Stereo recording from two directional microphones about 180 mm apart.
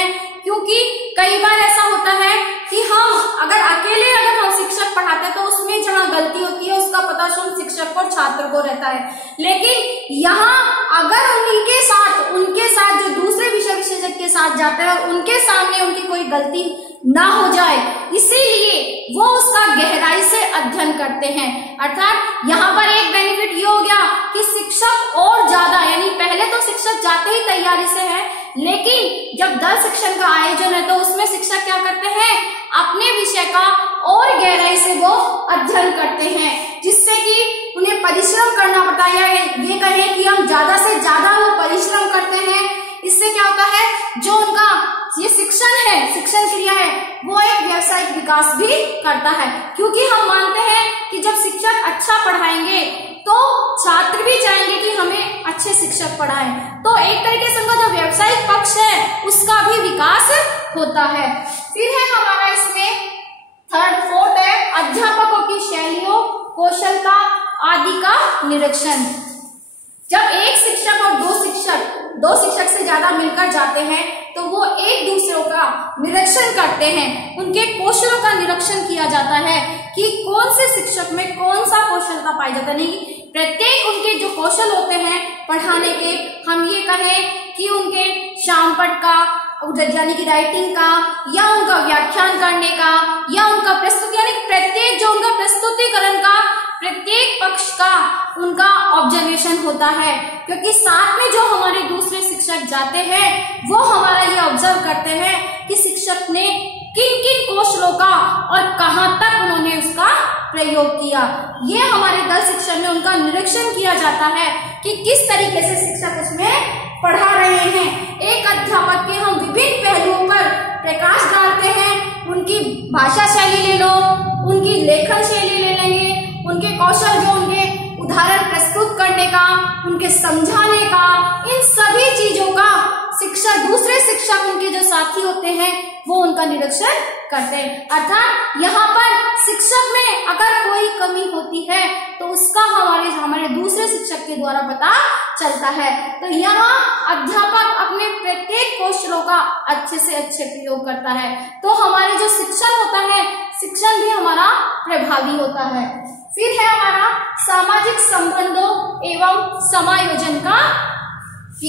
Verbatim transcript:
क्योंकि कई बार ऐसा होता है कि हम अगर अकेले अगर हम शिक्षक पढ़ाते हैं तो उसमें जहाँ गलती होती है उसका पता स्वयं शिक्षक और छात्र को रहता है, लेकिन यहाँ अगर उनके साथ उनके साथ जो दूसरे विषय विशेषज्ञ के साथ जाते हैं और उनके सामने उनकी कोई गलती ना हो जाए, इसीलिए वो उसका गहराई से अध्ययन करते हैं। अर्थात यहाँ पर एक बेनिफिट ये हो गया कि शिक्षक और ज्यादा, यानी पहले तो शिक्षक जाते ही तैयारी से है, लेकिन जब दल शिक्षण का आयोजन है तो उसमें शिक्षक क्या करते हैं, अपने विषय का और गहराई से वो अध्ययन करते हैं, जिससे कि उन्हें परिश्रम करना पड़ता है। ये कहें कि हम ज्यादा से ज्यादा वो परिश्रम करते हैं। इससे क्या होता है, जो उनका ये शिक्षण है, शिक्षण क्रिया है, वो एक व्यावसायिक विकास भी करता है, क्योंकि हम मानते हैं कि जब शिक्षक अच्छा पढ़ाएंगे तो छात्र भी चाहेंगे कि हमें अच्छे शिक्षक पढ़ाएं। तो एक तरीके से उनका जो व्यावसायिक पक्ष है उसका भी विकास होता है। फिर है हमारा इसमें थर्ड फोर्थ है अध्यापकों की शैलियों, कौशलता आदि का निरीक्षण। जब एक शिक्षक और दो शिक्षक दो शिक्षक से ज्यादा मिलकर जाते हैं तो वो एक दूसरों का निरीक्षण करते हैं, उनके कौशलों का निरीक्षण किया जाता है कि कौन से शिक्षक में कौन सा कौशलता पाई जाता है। नहीं, प्रत्येक उनके जो कौशल होते हैं पढ़ाने के, हम ये कहें कि उनके शामपट का यानी कि राइटिंग का, या उनका व्याख्यान करने का, या उनका प्रस्तुति, यानी प्रत्येक जो उनका प्रस्तुतिकरण का प्रत्येक पक्ष का उनका ऑब्जर्वेशन होता है, क्योंकि साथ में जो हमारे दूसरे शिक्षक जाते हैं वो हमारा ये ऑब्जर्व करते हैं कि शिक्षक ने किन किन कौशलों का और कहां तक उन्होंने उसका प्रयोग किया। ये हमारे दल शिक्षण में उनका निरीक्षण किया जाता है कि किस तरीके से शिक्षक उसमें पढ़ा रहे हैं। एक अध्यापक के हम विभिन्न पहलुओं पर प्रकाश डालते हैं, उनकी भाषा शैली ले लो, उनकी लेखन शैली ले लेंगे, उनके कौशल जो उनके उदाहरण प्रस्तुत करने का, उनके समझाने का, इन सभी चीजों का शिक्षक दूसरे शिक्षक उनके जो साथी होते हैं वो उनका निरीक्षण करते हैं। अर्थात यहाँ पर शिक्षक में अगर कोई कमी होती है तो उसका हमारे हमारे दूसरे शिक्षक के द्वारा पता चलता है। तो यहाँ अध्यापक अपने प्रत्येक कौशलों का अच्छे से अच्छे प्रयोग करता है, तो हमारे जो शिक्षण होता है, शिक्षण भी हमारा प्रभावी होता है। फिर है हमारा सामाजिक संबंधों एवं समायोजन का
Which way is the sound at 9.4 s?
10° right (ahead or behind).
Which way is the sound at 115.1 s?
Centre (ahead or behind).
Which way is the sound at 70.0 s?
10° right (ahead or behind).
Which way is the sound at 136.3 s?
15° left (ahead or behind).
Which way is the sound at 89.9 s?
15° left (ahead or behind).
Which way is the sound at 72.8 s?
15° right (ahead or behind).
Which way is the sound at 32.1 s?
5° left (ahead or behind).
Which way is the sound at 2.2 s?
15° right (ahead or behind).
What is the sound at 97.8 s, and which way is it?
A woman's voice, 5° left (ahead or behind).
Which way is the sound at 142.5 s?
10° left (ahead or behind).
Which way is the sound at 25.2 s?
10° left (ahead or behind).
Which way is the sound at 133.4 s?
5° left (ahead or behind).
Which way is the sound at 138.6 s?
10° left (ahead or behind).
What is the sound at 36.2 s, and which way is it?
A woman's voice, 20° right (ahead or behind).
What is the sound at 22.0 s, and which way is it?
A woman's voice, 5° left (ahead or behind).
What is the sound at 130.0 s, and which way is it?
A woman's voice, 15° right (ahead or behind).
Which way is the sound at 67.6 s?
5° left (ahead or behind).